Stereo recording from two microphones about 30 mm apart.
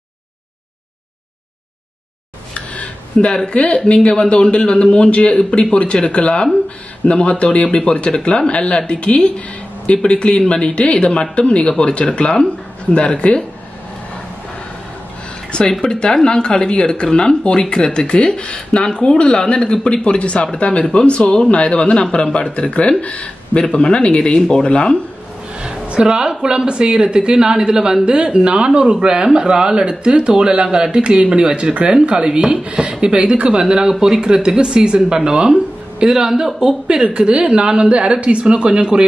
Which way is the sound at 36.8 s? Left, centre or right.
Right.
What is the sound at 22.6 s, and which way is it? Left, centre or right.
Speech, left.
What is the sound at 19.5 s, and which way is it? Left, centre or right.
Speech, left.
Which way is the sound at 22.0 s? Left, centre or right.
Left.